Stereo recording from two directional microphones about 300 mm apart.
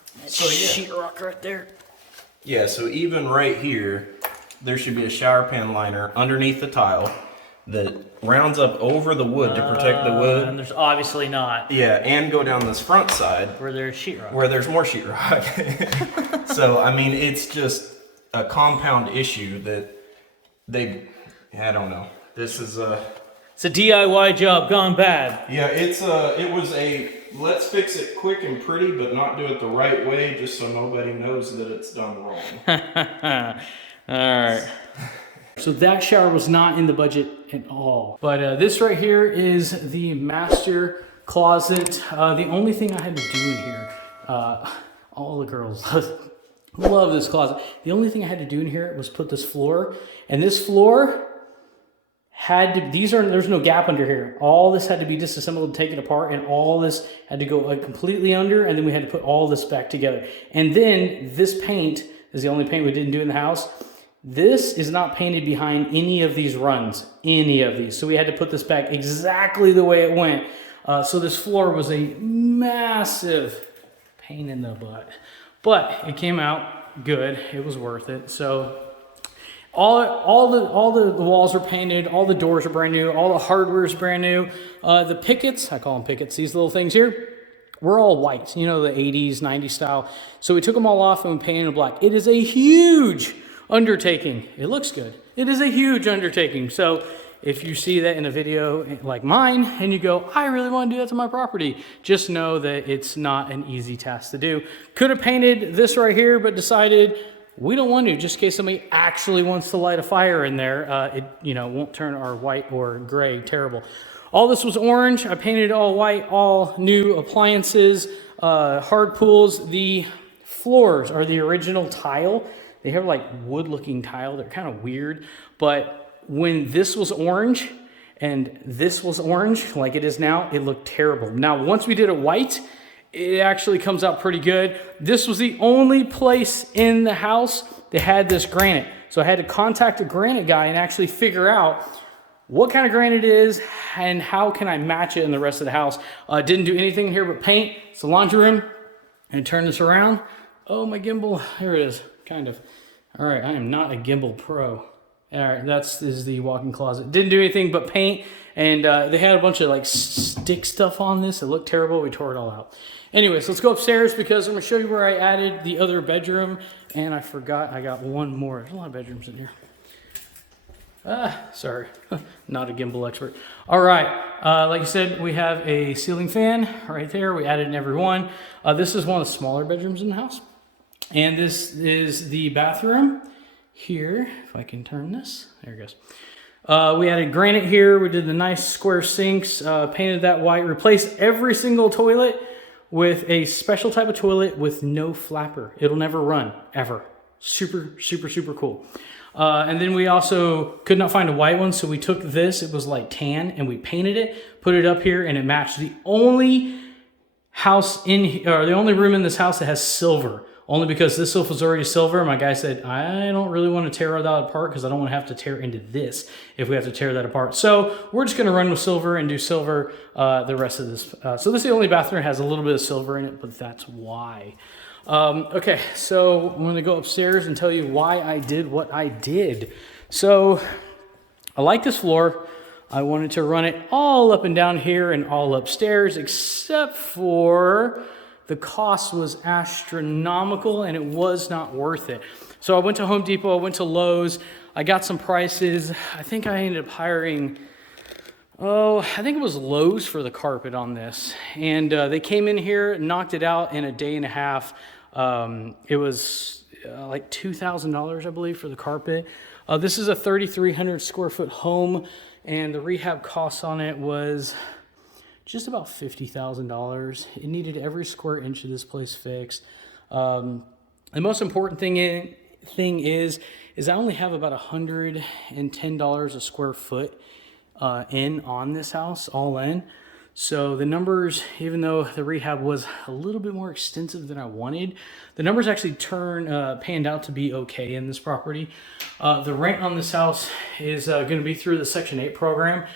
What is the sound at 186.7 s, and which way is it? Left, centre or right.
Speech, centre.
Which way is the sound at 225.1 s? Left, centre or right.
Centre.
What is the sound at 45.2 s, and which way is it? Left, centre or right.
Speech, centre.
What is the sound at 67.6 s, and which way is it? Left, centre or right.
A man's voice, centre.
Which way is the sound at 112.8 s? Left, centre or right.
Centre.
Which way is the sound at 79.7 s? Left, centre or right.
Centre.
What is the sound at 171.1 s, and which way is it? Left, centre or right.
A man's voice, centre.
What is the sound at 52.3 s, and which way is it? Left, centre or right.
Speech, centre.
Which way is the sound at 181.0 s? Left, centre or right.
Right.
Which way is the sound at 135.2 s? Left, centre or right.
Centre.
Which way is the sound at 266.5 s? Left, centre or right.
Right.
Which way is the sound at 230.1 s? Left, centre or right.
Centre.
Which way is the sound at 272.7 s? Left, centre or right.
Centre.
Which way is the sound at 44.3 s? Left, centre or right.
Centre.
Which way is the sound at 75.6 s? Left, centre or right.
Centre.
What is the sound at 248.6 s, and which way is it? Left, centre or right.
Speech, centre.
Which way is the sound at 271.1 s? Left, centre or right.
Centre.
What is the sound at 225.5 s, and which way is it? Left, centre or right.
Speech, centre.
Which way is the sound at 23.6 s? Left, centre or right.
Centre.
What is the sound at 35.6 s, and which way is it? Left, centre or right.
A man's voice, right.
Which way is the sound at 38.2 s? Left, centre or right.
Centre.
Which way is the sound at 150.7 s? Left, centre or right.
Centre.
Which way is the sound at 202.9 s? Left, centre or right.
Centre.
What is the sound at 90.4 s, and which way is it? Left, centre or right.
A man's voice, centre.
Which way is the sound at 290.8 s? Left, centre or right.
Centre.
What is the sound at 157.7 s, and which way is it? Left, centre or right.
A man's voice, centre.